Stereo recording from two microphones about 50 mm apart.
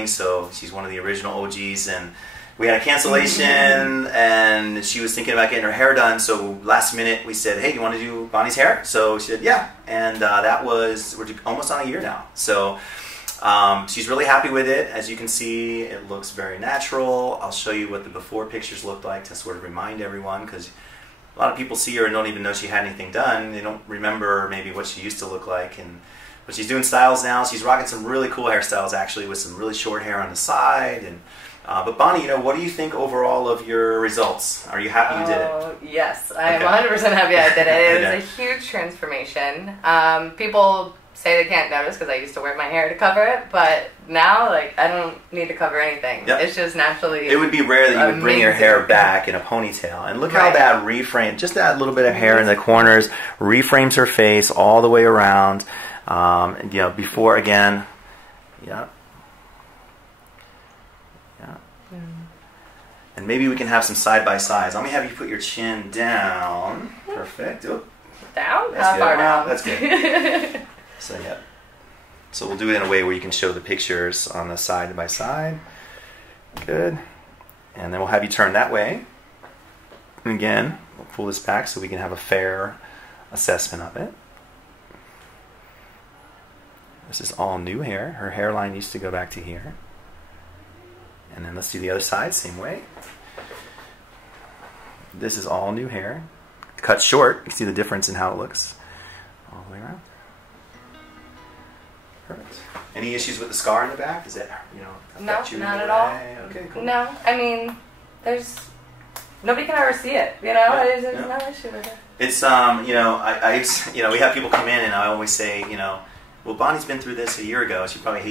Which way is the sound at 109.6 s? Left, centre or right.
Right.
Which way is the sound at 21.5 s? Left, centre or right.
Centre.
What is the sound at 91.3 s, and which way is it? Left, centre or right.
Speech, left.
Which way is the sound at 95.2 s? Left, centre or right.
Left.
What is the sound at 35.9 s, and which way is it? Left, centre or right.
Speech, centre.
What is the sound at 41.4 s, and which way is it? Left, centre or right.
Speech, centre.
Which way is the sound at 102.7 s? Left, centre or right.
Centre.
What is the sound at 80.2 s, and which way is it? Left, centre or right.
Speech, left.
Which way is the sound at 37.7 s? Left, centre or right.
Centre.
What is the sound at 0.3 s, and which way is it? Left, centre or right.
Speech, centre.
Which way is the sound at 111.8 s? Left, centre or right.
Centre.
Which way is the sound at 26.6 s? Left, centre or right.
Centre.